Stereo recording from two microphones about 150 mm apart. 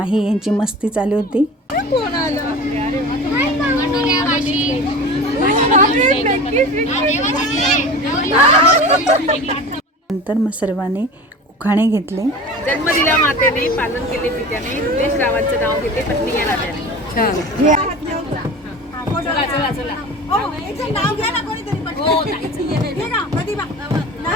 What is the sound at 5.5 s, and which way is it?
Chatter, 55° right (ahead or behind).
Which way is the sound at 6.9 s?
55° left (ahead or behind).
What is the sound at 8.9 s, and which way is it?
Speech, 50° right (ahead or behind).